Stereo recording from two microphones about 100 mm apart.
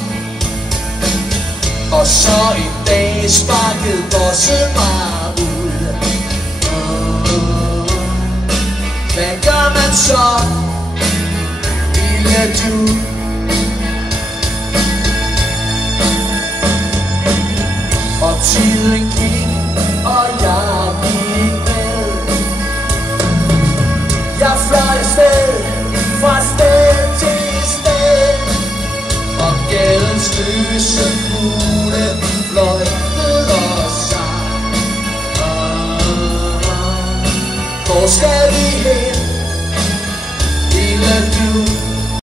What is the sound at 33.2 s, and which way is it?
Music, centre (ahead or behind).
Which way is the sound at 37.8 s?
Centre (ahead or behind).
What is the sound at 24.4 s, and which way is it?
Music, 15° right (ahead or behind).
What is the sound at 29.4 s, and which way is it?
Music, 5° right (ahead or behind).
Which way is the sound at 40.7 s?
Centre (ahead or behind).